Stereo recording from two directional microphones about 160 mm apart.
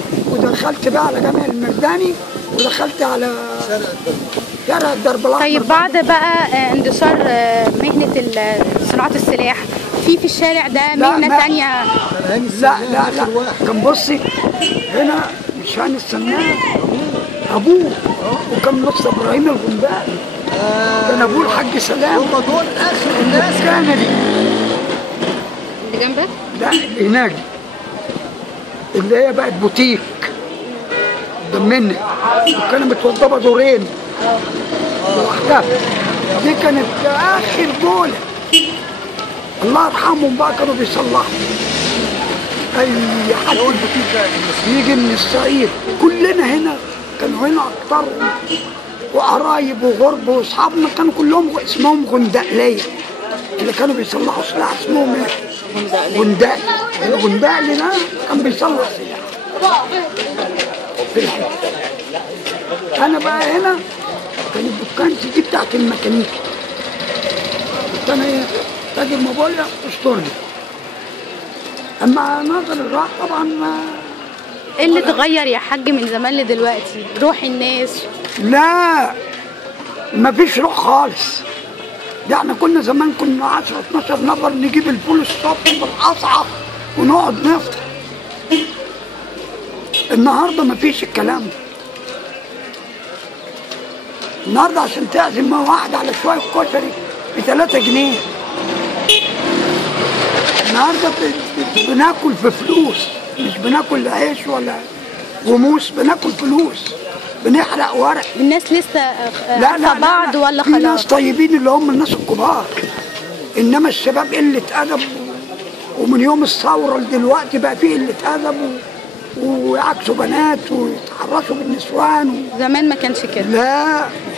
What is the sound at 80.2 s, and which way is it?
A woman's voice, 10° left (ahead or behind).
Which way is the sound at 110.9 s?
Centre (ahead or behind).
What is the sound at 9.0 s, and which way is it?
Speech, 5° left (ahead or behind).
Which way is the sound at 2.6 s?
5° left (ahead or behind).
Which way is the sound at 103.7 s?
5° left (ahead or behind).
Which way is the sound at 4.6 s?
Centre (ahead or behind).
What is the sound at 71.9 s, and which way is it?
A woman's voice, 10° left (ahead or behind).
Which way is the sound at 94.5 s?
Centre (ahead or behind).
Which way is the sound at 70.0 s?
5° right (ahead or behind).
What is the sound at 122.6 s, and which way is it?
A woman's voice, 20° left (ahead or behind).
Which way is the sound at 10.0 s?
25° left (ahead or behind).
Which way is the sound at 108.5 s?
30° left (ahead or behind).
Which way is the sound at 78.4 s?
10° left (ahead or behind).